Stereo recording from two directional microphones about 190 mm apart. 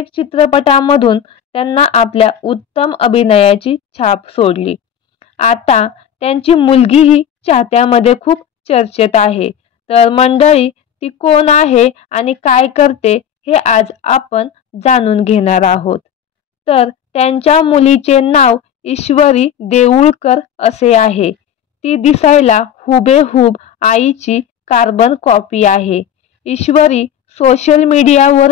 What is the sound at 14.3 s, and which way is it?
Speech, 35° left (ahead or behind).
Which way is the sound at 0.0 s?
30° left (ahead or behind).